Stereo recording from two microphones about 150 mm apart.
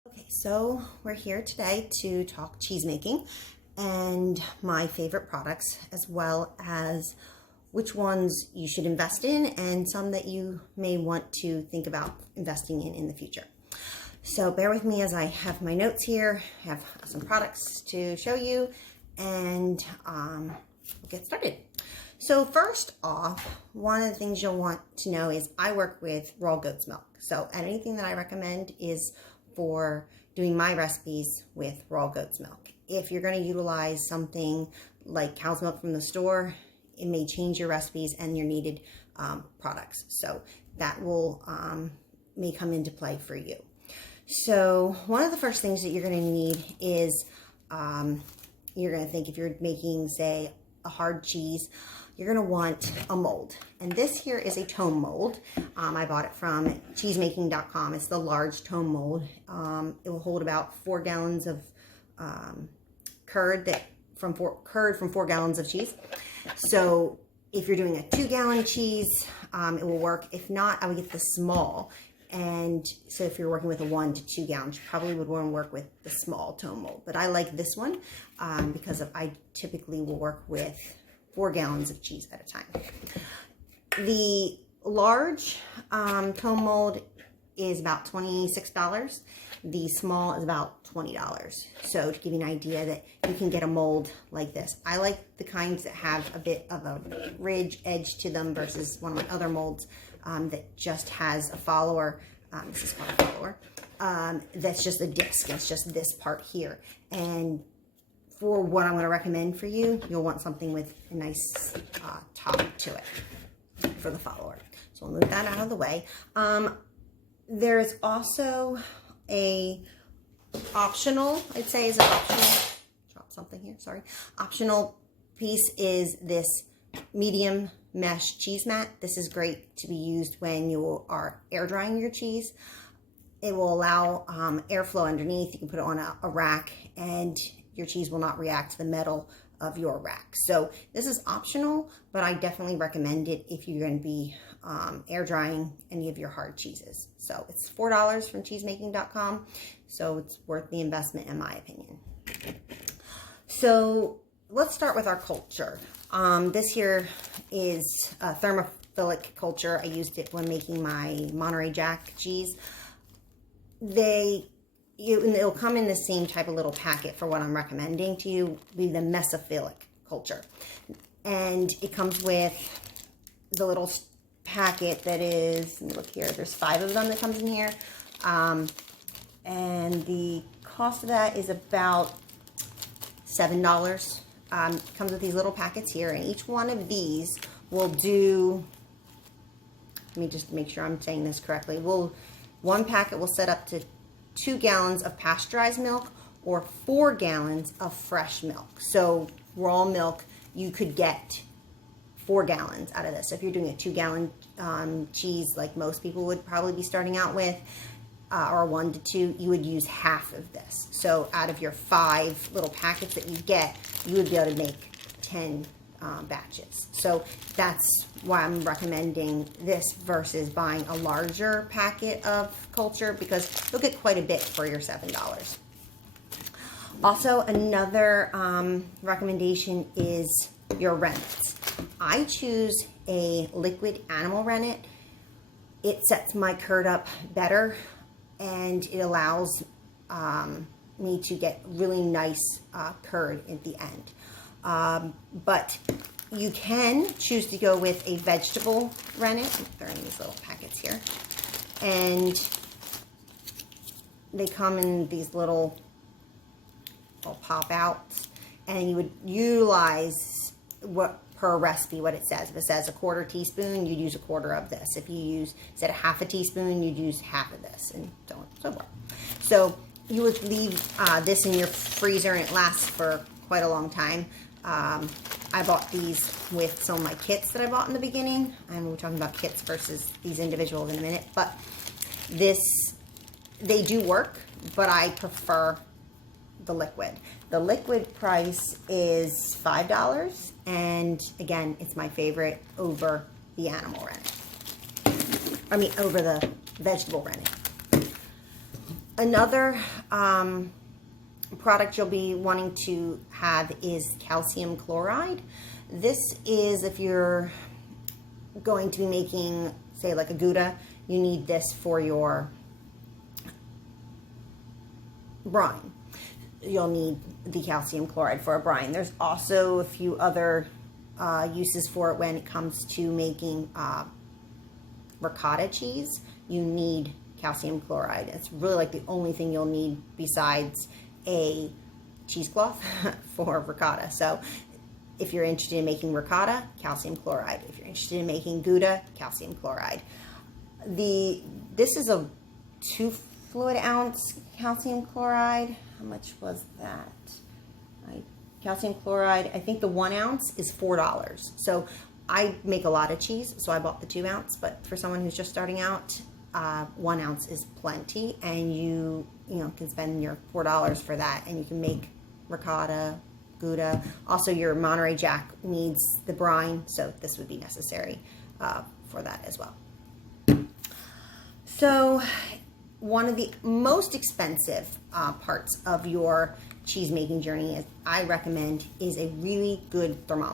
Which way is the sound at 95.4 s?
15° right (ahead or behind).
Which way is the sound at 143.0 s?
15° right (ahead or behind).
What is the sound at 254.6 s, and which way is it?
A woman's voice, 15° right (ahead or behind).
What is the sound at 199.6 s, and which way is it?
A woman's voice, 20° right (ahead or behind).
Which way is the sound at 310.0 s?
15° right (ahead or behind).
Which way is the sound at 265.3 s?
15° right (ahead or behind).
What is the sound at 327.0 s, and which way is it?
A woman's voice, 15° right (ahead or behind).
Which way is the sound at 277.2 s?
15° right (ahead or behind).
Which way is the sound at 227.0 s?
10° right (ahead or behind).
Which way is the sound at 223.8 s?
15° right (ahead or behind).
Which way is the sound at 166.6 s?
15° right (ahead or behind).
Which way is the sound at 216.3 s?
15° right (ahead or behind).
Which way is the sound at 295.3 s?
85° left.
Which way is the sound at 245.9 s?
25° left (ahead or behind).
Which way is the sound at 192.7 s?
15° right (ahead or behind).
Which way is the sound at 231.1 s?
25° left (ahead or behind).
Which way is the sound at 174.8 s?
35° left (ahead or behind).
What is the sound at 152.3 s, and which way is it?
Typewriter, 55° left (ahead or behind).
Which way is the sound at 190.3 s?
10° right (ahead or behind).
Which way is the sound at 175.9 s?
5° left (ahead or behind).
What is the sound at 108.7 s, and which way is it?
Speech, 15° right (ahead or behind).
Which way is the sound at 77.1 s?
15° right (ahead or behind).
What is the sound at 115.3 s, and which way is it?
Speech, 15° right (ahead or behind).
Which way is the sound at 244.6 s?
10° right (ahead or behind).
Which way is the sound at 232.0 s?
15° right (ahead or behind).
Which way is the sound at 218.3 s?
15° right (ahead or behind).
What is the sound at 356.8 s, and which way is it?
A woman's voice, 15° right (ahead or behind).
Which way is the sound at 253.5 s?
Centre (ahead or behind).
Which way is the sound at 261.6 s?
15° right (ahead or behind).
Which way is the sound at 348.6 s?
10° right (ahead or behind).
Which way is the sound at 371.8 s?
10° right (ahead or behind).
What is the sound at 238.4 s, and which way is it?
A woman's voice, 15° right (ahead or behind).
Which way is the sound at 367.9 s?
15° right (ahead or behind).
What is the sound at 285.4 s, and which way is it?
A woman's voice, 15° right (ahead or behind).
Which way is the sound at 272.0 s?
20° right (ahead or behind).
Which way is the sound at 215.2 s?
15° right (ahead or behind).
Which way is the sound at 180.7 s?
10° right (ahead or behind).